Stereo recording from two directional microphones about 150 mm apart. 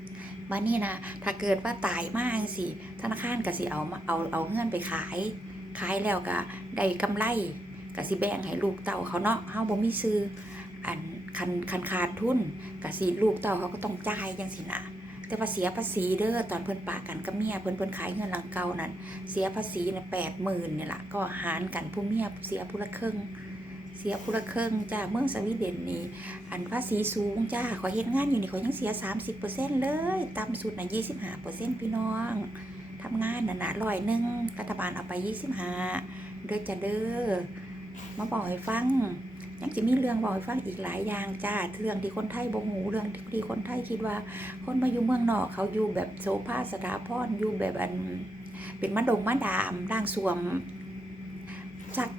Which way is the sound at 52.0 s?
15° right (ahead or behind).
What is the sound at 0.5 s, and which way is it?
A woman's voice, 10° right (ahead or behind).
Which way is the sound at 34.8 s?
10° right (ahead or behind).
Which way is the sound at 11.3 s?
10° right (ahead or behind).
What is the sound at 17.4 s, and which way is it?
A woman's voice, 10° right (ahead or behind).